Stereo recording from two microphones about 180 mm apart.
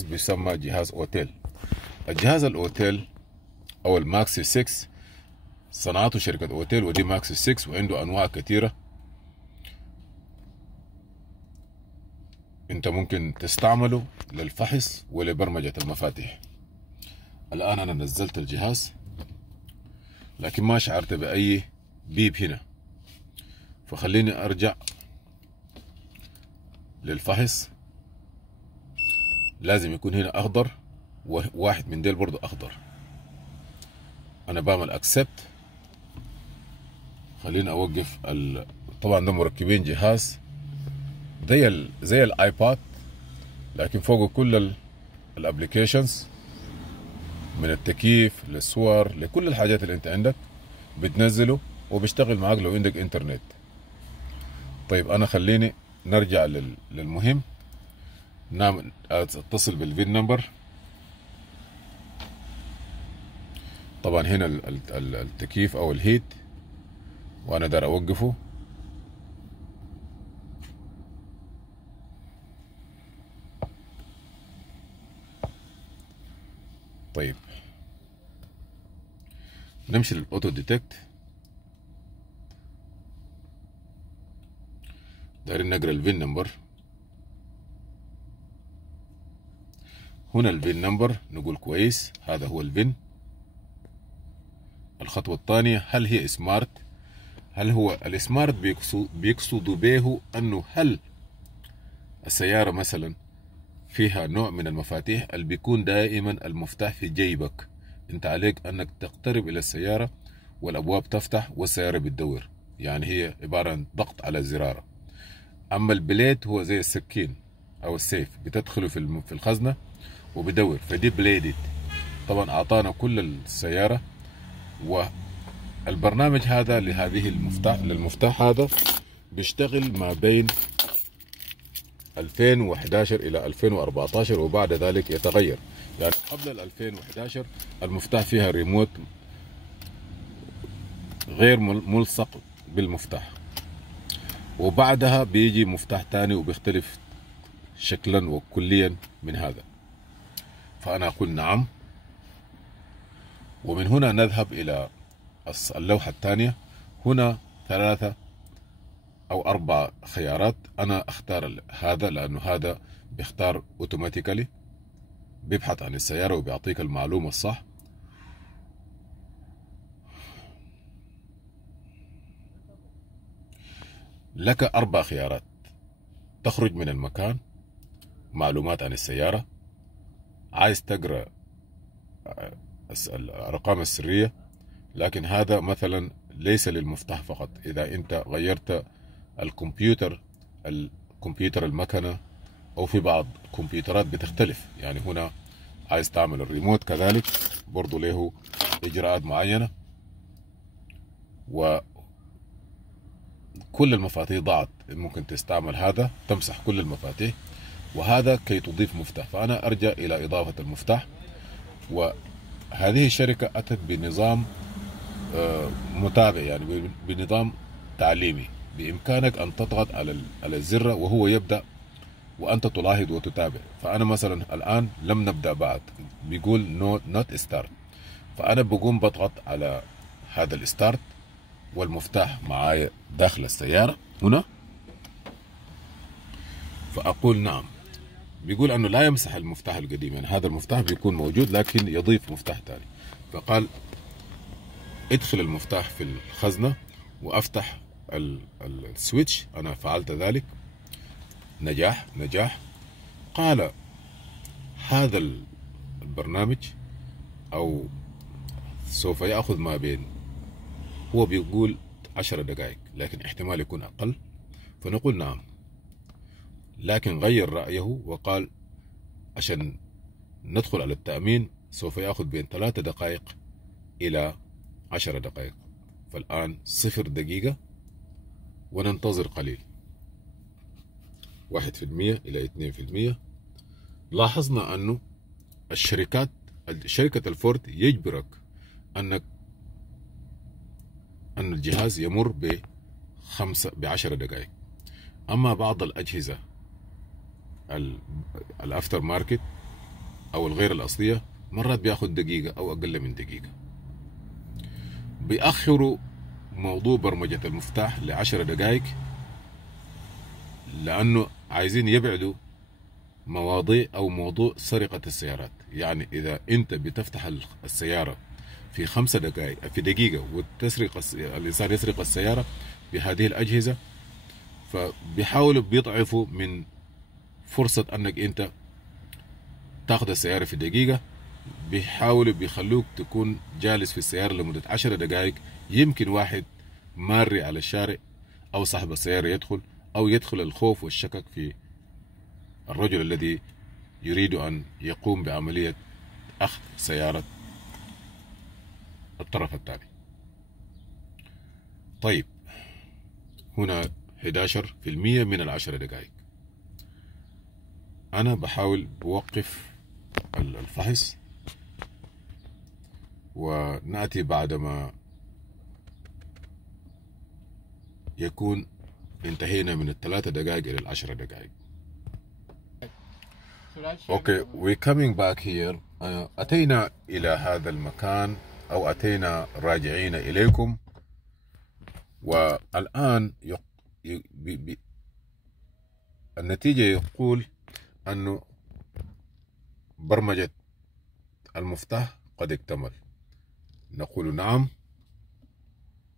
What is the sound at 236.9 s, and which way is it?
Speech, 35° right (ahead or behind).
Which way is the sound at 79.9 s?
30° right (ahead or behind).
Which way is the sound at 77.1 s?
35° right (ahead or behind).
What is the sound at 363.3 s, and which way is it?
Speech, 25° right (ahead or behind).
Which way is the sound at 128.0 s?
50° right (ahead or behind).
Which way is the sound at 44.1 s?
40° right (ahead or behind).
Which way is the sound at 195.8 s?
35° right (ahead or behind).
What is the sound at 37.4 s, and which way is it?
Speech, 40° right (ahead or behind).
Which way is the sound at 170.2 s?
35° right (ahead or behind).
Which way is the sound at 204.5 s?
35° right (ahead or behind).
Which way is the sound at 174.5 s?
25° right (ahead or behind).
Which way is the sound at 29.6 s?
35° right (ahead or behind).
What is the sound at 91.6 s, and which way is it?
Speech, 20° right (ahead or behind).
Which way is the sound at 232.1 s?
40° right (ahead or behind).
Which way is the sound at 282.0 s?
30° right (ahead or behind).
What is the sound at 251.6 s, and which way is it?
Speech, 35° right (ahead or behind).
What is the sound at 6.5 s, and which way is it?
Speech, 10° right (ahead or behind).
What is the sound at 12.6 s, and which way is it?
Speech, 30° right (ahead or behind).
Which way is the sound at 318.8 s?
35° right (ahead or behind).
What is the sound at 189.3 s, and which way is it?
A man's voice, 40° right (ahead or behind).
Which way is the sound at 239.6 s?
35° right (ahead or behind).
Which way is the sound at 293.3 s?
30° right (ahead or behind).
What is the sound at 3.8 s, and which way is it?
Speech, 35° right (ahead or behind).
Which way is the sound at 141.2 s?
30° right (ahead or behind).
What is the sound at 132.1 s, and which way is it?
Speech, 25° right (ahead or behind).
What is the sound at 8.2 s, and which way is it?
Speech, 20° right (ahead or behind).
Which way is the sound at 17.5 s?
40° right (ahead or behind).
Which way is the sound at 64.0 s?
35° right (ahead or behind).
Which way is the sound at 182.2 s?
35° right (ahead or behind).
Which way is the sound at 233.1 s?
45° right (ahead or behind).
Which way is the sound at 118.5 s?
30° right (ahead or behind).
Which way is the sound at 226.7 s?
20° right (ahead or behind).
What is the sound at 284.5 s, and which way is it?
Speech, 25° right (ahead or behind).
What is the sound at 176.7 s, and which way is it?
Speech, 30° right (ahead or behind).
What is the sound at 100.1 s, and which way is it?
Speech, 20° right (ahead or behind).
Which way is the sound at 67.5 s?
35° right (ahead or behind).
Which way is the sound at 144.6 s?
30° right (ahead or behind).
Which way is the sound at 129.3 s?
45° right (ahead or behind).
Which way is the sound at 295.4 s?
35° right (ahead or behind).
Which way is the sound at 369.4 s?
35° right (ahead or behind).